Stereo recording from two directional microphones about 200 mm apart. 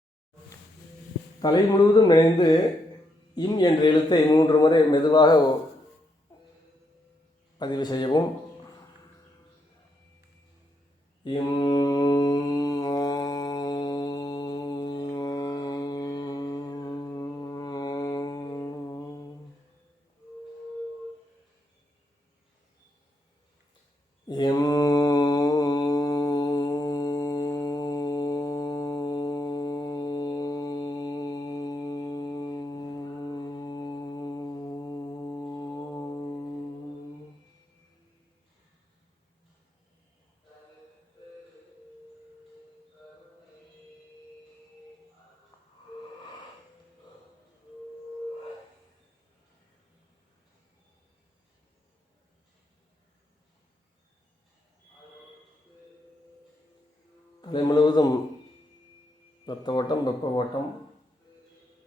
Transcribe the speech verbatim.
தலை முழுவதும் நினைந்து இம் என்ற எழுத்தை மூன்று முறை மெதுவாக பதிவு செய்யவும். இம் எம் தலை முழுவதும் இரத்த ஓட்டம், வெப்ப ஓட்டம்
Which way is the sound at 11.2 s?
25° left (ahead or behind).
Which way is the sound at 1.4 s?
20° left (ahead or behind).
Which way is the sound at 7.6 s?
20° left (ahead or behind).